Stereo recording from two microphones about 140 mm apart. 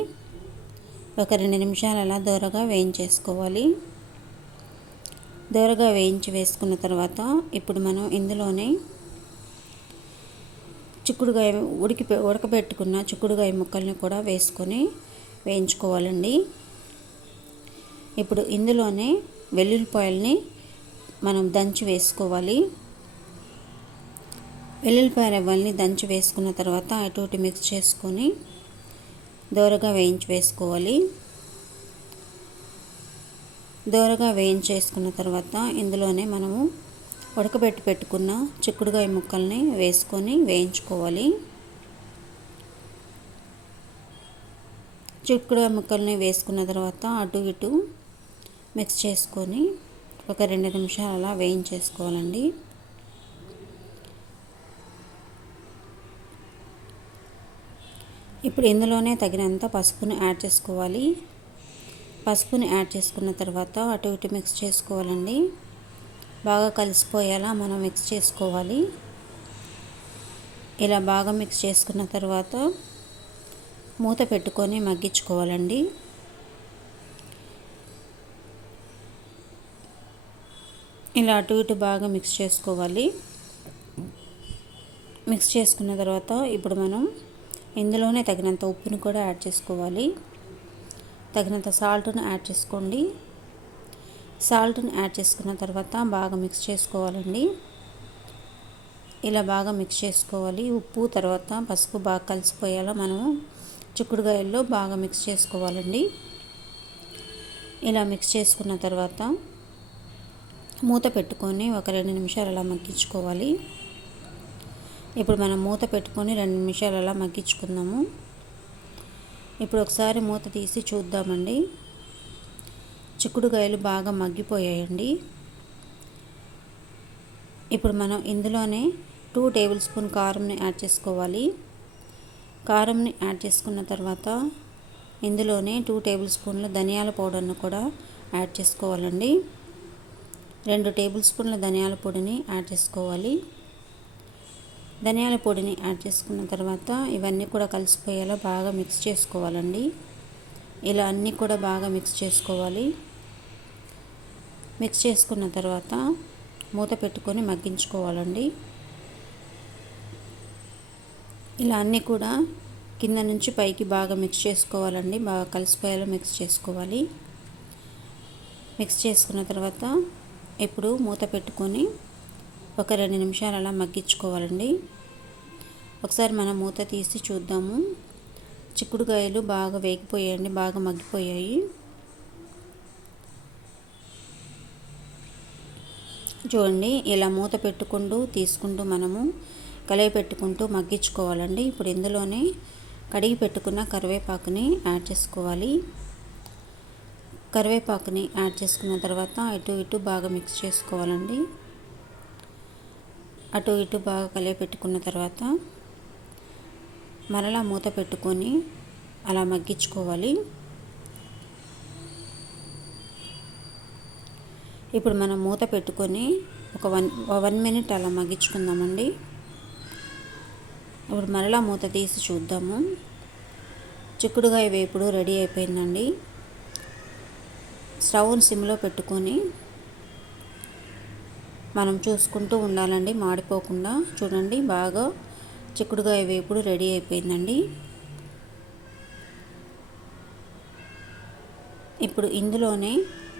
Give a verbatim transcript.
ఒక రెండు నిమిషాలు అలా దోరగా వేయించేసుకోవాలి. దోరగా వేయించి వేసుకున్న తర్వాత ఇప్పుడు మనం ఇందులోనే చిక్కుడుకాయ ఉడికి ఉడకబెట్టుకున్న చిక్కుడుకాయ ముక్కల్ని కూడా వేసుకొని వేయించుకోవాలండి. ఇప్పుడు ఇందులోనే వెల్లుల్లిపాయల్ని మనం దంచి వేసుకోవాలి. వెల్లుల్లిపాయ రెవ్వల్ని దంచి వేసుకున్న తర్వాత అటు ఇటు మిక్స్ చేసుకొని దోరగా వేయించి వేసుకోవాలి. దోరగా వేయించేసుకున్న తర్వాత ఇందులోనే మనము ఉడకబెట్టి పెట్టుకున్న చిక్కుడుకాయ ముక్కల్ని వేసుకొని వేయించుకోవాలి. చిక్కుడుకాయ ముక్కల్ని వేసుకున్న తర్వాత అటు ఇటు మిక్స్ చేసుకొని ఒక రెండు నిమిషాలు అలా వేయించేసుకోవాలండి. ఇప్పుడు ఇందులోనే తగినంత పసుపుని యాడ్ చేసుకోవాలి. పసుపుని యాడ్ చేసుకున్న తర్వాత అటు ఇటు మిక్స్ చేసుకోవాలండి. బాగా కలిసిపోయేలా మనం మిక్స్ చేసుకోవాలి. ఇలా బాగా మిక్స్ చేసుకున్న తర్వాత మూత పెట్టుకొని మగ్గించుకోవాలండి. ఇలా అటు ఇటు బాగా మిక్స్ చేసుకోవాలి. మిక్స్ చేసుకున్న తర్వాత ఇప్పుడు మనం ఇందులోనే తగినంత ఉప్పుని కూడా యాడ్ చేసుకోవాలి. తగినంత సాల్ట్ని యాడ్ చేసుకోండి. సాల్ట్ని యాడ్ చేసుకున్న తర్వాత బాగా మిక్స్ చేసుకోవాలండి. ఇలా బాగా మిక్స్ చేసుకోవాలి. ఉప్పు తర్వాత పసుపు బాగా కలిసిపోయేలా మనము చిక్కుడుకాయల్లో బాగా మిక్స్ చేసుకోవాలండి. ఇలా మిక్స్ చేసుకున్న తర్వాత మూత పెట్టుకొని ఒక రెండు నిమిషాలు అలా మగ్గించుకోవాలి. ఇప్పుడు మనం మూత పెట్టుకొని రెండు నిమిషాలు అలా మగ్గించుకుందాము. ఇప్పుడు ఒకసారి మూత తీసి చూద్దామండి. చిక్కుడుకాయలు బాగా మగ్గిపోయాయండి. ఇప్పుడు మనం ఇందులోనే టూ టేబుల్ స్పూన్ కారంని యాడ్ చేసుకోవాలి. కారంని యాడ్ చేసుకున్న తర్వాత ఇందులోనే టూ టేబుల్ స్పూన్ల ధనియాల పౌడర్ను కూడా యాడ్ చేసుకోవాలండి. రెండు టేబుల్ స్పూన్ల ధనియాల పొడిని యాడ్ చేసుకోవాలి. ధనియాల పొడిని యాడ్ చేసుకున్న తర్వాత ఇవన్నీ కూడా కలిసిపోయేలా బాగా మిక్స్ చేసుకోవాలండి. ఇలా అన్నీ కూడా బాగా మిక్స్ చేసుకోవాలి. మిక్స్ చేసుకున్న తర్వాత మూత పెట్టుకొని మగ్గించుకోవాలండి. ఇలా అన్నీ కూడా కింద నుంచి పైకి బాగా మిక్స్ చేసుకోవాలండి. బాగా కలిసిపోయేలా మిక్స్ చేసుకోవాలి. మిక్స్ చేసుకున్న తర్వాత ఇప్పుడు మూత పెట్టుకొని ఒక రెండు నిమిషాలు అలా మగ్గించుకోవాలండి. ఒకసారి మనం మూత తీసి చూద్దాము. చిక్కుడుకాయలు బాగా వేగిపోయాయండి. బాగా మగ్గిపోయాయి. చూడండి, ఇలా మూత పెట్టుకుంటూ తీసుకుంటూ మనము కలయి పెట్టుకుంటూ మగ్గించుకోవాలండి. ఇప్పుడు ఇందులోనే కడిగి పెట్టుకున్న కరివేపాకుని యాడ్ చేసుకోవాలి. కరివేపాకుని యాడ్ చేసుకున్న తర్వాత ఇటు ఇటు బాగా మిక్స్ చేసుకోవాలండి. అటు ఇటు బాగా కలిపి పెట్టుకున్న తర్వాత మరలా మూత పెట్టుకొని అలా మగ్గించుకోవాలి. ఇప్పుడు మనం మూత పెట్టుకొని ఒక వన్ వన్ మినిట్ అలా మగ్గించుకుందామండి. ఇప్పుడు మరలా మూత తీసి చూద్దాము. చిక్కుడుకాయ వేపుడు రెడీ అయిపోయిందండి. స్టవ్ని సిమ్లో పెట్టుకొని మనం చూసుకుంటూ ఉండాలండి, మాడిపోకుండా. చూడండి, బాగా చిక్కుడుకాయ వేపుడు రెడీ అయిపోయిందండి. ఇప్పుడు ఇందులోనే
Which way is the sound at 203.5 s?
35° right (ahead or behind).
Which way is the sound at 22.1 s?
40° right (ahead or behind).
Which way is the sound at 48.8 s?
45° right (ahead or behind).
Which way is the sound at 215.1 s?
35° right (ahead or behind).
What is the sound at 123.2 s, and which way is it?
A woman's voice, 35° right (ahead or behind).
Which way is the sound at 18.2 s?
45° right (ahead or behind).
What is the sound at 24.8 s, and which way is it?
A woman's voice, 45° right (ahead or behind).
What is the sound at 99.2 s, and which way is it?
A woman's voice, 35° right (ahead or behind).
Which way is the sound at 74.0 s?
45° right (ahead or behind).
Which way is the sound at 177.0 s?
35° right (ahead or behind).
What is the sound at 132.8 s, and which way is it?
A woman's voice, 35° right (ahead or behind).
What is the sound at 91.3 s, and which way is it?
A woman's voice, 35° right (ahead or behind).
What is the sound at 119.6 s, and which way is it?
A woman's voice, 35° right (ahead or behind).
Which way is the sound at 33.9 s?
45° right (ahead or behind).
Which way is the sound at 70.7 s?
45° right (ahead or behind).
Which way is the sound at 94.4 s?
40° right (ahead or behind).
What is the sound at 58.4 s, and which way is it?
A woman's voice, 45° right (ahead or behind).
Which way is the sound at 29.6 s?
45° right (ahead or behind).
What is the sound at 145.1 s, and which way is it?
A woman's voice, 40° right (ahead or behind).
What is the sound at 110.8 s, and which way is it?
A woman's voice, 40° right (ahead or behind).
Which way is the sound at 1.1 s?
45° right (ahead or behind).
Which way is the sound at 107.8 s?
40° right (ahead or behind).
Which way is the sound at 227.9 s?
35° right (ahead or behind).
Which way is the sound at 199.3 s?
35° right (ahead or behind).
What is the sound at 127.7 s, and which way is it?
A woman's voice, 35° right (ahead or behind).